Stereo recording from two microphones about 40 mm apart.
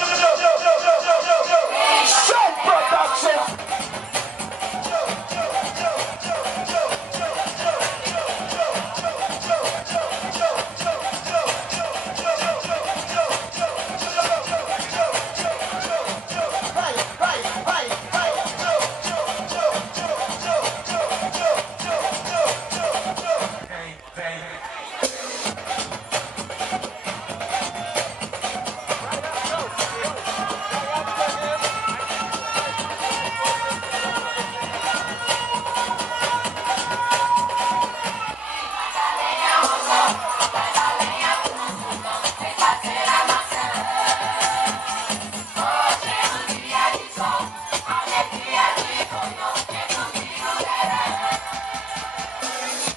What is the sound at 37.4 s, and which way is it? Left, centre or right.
Music, right.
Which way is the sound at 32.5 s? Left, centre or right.
Right.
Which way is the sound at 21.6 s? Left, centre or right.
Right.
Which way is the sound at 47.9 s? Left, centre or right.
Centre.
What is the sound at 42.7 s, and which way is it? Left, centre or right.
Music, right.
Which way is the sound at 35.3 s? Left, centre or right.
Right.